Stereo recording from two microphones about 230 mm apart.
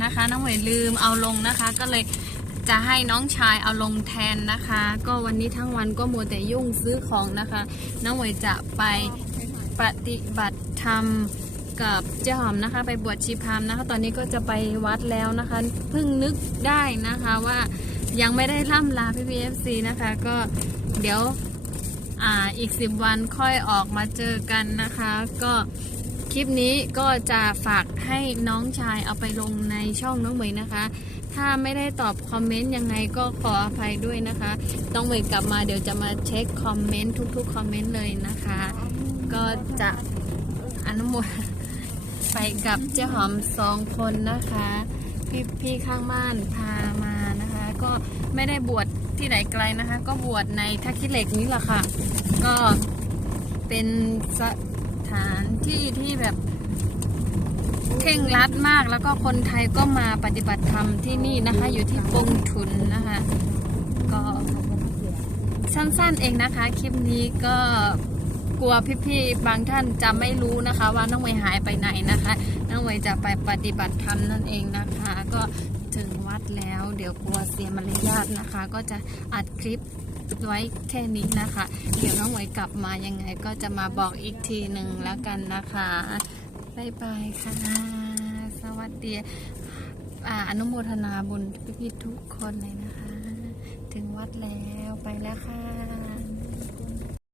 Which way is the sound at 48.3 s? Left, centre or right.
Centre.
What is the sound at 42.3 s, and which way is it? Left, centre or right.
Speech, centre.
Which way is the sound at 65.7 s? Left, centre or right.
Centre.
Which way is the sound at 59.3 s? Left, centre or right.
Centre.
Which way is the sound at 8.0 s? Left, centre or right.
Centre.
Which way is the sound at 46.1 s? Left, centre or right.
Centre.